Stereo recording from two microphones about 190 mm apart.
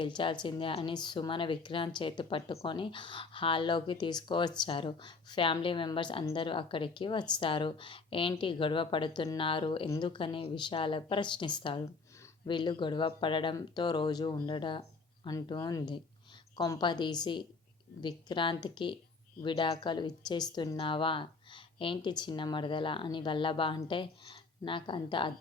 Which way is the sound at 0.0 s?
25° left (ahead or behind).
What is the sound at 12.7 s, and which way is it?
Speech, 25° left (ahead or behind).